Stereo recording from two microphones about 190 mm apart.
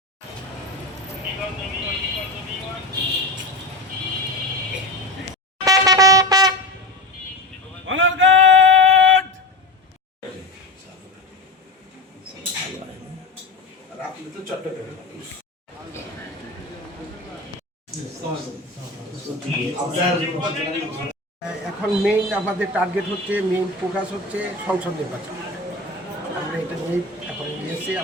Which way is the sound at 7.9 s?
90° right.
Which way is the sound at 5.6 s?
20° right (ahead or behind).